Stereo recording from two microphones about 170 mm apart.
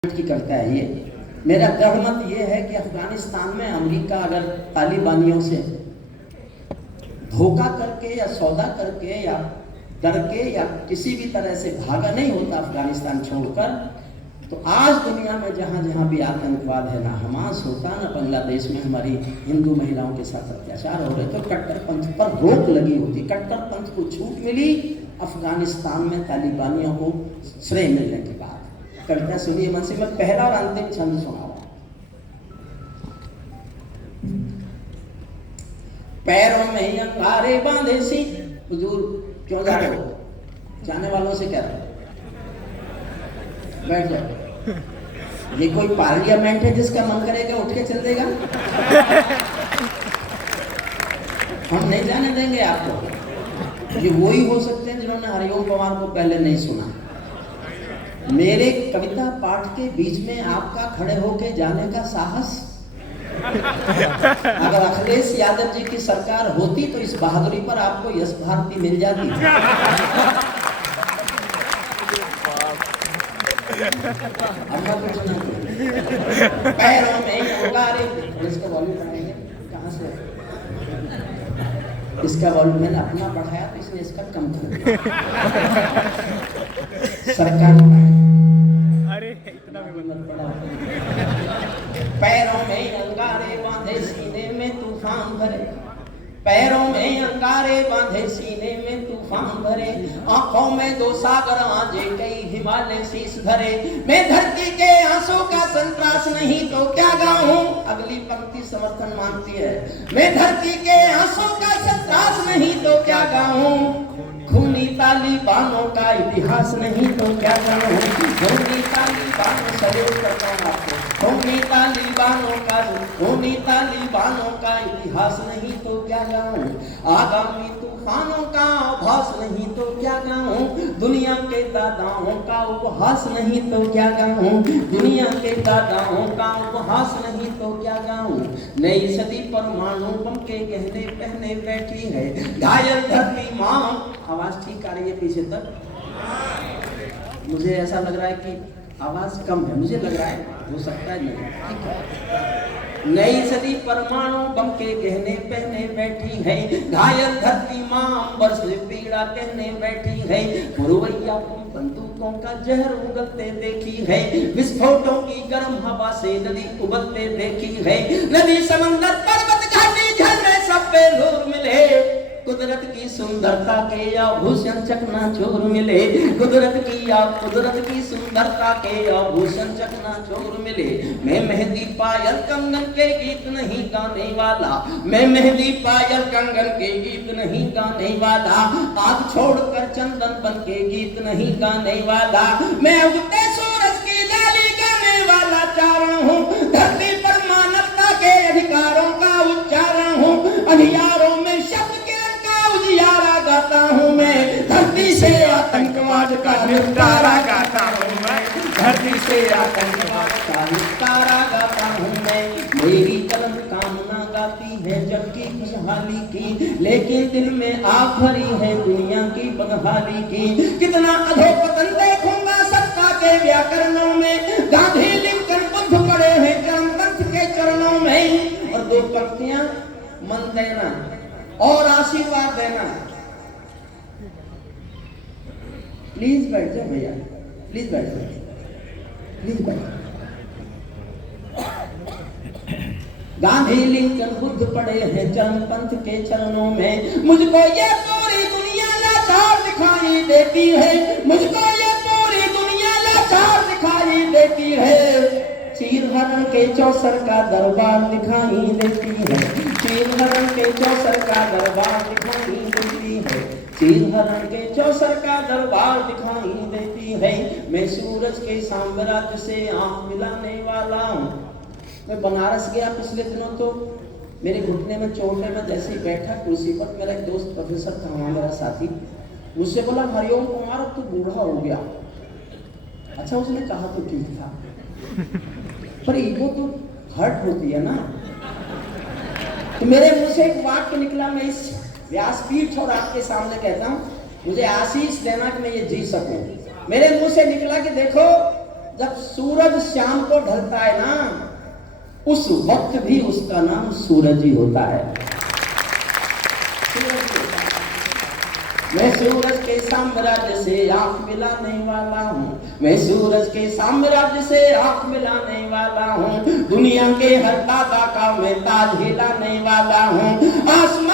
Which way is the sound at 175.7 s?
80° left.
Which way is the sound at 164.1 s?
80° left.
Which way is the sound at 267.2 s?
50° left (ahead or behind).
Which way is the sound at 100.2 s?
50° left (ahead or behind).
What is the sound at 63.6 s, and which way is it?
Speech, 5° right (ahead or behind).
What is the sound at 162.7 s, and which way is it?
Speech, 80° left.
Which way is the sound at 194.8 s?
55° left (ahead or behind).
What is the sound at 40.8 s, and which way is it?
A man's voice, 50° left (ahead or behind).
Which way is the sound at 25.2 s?
50° left (ahead or behind).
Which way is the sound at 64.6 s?
50° left (ahead or behind).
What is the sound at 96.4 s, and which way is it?
Music, 50° left (ahead or behind).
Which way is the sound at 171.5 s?
80° left.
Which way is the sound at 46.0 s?
50° left (ahead or behind).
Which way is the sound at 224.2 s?
50° left (ahead or behind).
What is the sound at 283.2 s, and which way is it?
Speech, 55° left (ahead or behind).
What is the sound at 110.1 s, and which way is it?
Music, 50° left (ahead or behind).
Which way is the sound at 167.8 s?
80° left.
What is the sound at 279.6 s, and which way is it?
Speech, 50° left (ahead or behind).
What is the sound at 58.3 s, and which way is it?
Speech, 50° left (ahead or behind).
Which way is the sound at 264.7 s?
50° left (ahead or behind).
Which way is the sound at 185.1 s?
80° left.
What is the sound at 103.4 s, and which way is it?
Music, 50° left (ahead or behind).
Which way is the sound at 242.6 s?
45° left (ahead or behind).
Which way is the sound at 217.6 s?
50° left (ahead or behind).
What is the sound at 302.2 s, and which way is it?
Speech, 50° left (ahead or behind).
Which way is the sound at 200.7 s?
55° left (ahead or behind).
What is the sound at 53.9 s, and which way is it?
A man's voice, 50° left (ahead or behind).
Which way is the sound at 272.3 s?
50° left (ahead or behind).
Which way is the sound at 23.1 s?
55° left (ahead or behind).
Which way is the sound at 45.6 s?
50° left (ahead or behind).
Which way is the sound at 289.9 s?
50° left (ahead or behind).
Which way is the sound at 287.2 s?
50° left (ahead or behind).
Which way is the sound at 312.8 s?
50° left (ahead or behind).